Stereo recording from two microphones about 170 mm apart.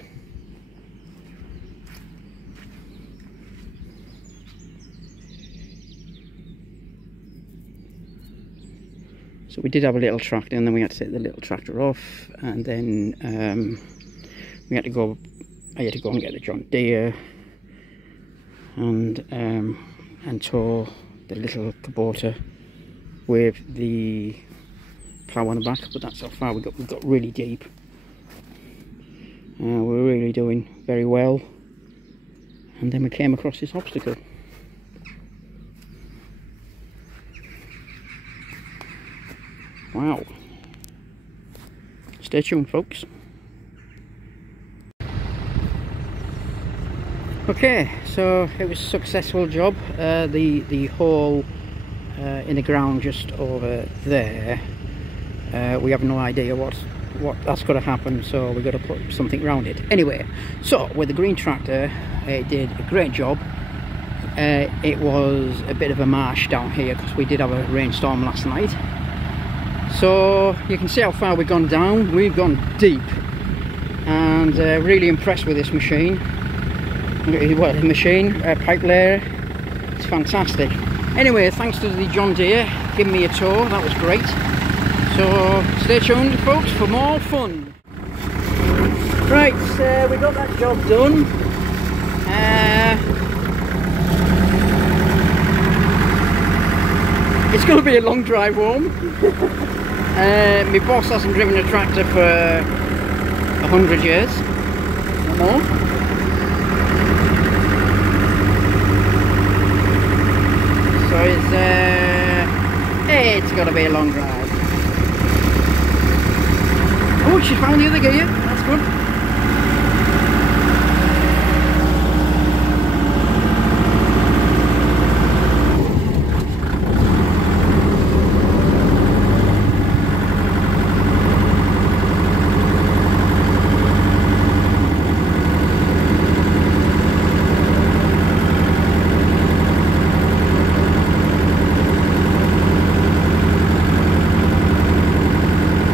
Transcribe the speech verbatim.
So we did have a little tractor, and then we had to take the little tractor off, and then um, we had to go, I had to go and get the John Deere and um, and tow the little Kubota with the plough on the back, but that's how far we got. We got really deep. Uh, we're really doing very well, and then we came across this obstacle. Wow. Stay tuned, folks. Okay, so it was a successful job. Uh, the the hole uh, in the ground just over there, uh, we have no idea what what that's going to happen, so we've got to put something around it. Anyway, so with the green tractor, it did a great job. Uh, it was a bit of a marsh down here because we did have a rainstorm last night. So you can see how far we've gone down. We've gone deep, and uh, really impressed with this machine. Well, the machine, uh, pipe layer, it's fantastic. Anyway, thanks to the John Deere giving me a tour, that was great. So stay tuned, folks, for more fun. Right, so we got that job done. Uh, it's going to be a long drive home. uh, my boss hasn't driven a tractor for a hundred years or more. So it's, uh, hey, it's got to be a long drive. Oh, she found the other gear, that's good.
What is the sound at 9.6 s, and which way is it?
Speech, 5° left (ahead or behind).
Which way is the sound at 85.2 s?
Centre (ahead or behind).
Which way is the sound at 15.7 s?
Centre (ahead or behind).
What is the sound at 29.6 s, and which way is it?
Speech, 15° left (ahead or behind).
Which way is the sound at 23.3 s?
10° left (ahead or behind).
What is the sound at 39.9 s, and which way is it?
Speech, centre (ahead or behind).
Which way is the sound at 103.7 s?
10° left (ahead or behind).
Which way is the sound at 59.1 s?
15° left (ahead or behind).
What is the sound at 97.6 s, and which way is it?
Speech, 5° left (ahead or behind).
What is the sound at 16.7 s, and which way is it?
Speech, centre (ahead or behind).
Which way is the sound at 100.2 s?
5° left (ahead or behind).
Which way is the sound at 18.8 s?
10° left (ahead or behind).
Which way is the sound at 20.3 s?
20° left (ahead or behind).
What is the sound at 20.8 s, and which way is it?
Speech, 25° left (ahead or behind).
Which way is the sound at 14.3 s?
10° left (ahead or behind).